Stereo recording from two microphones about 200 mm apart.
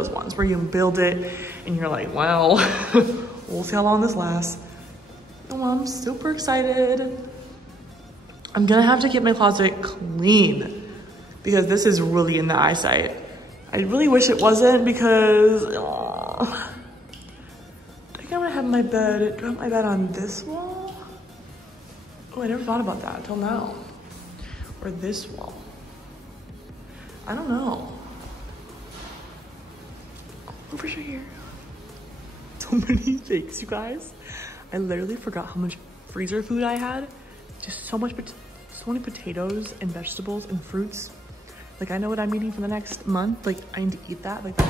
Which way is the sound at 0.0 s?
15° right (ahead or behind).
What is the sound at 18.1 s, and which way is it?
A woman's voice, 5° right (ahead or behind).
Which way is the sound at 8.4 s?
20° right (ahead or behind).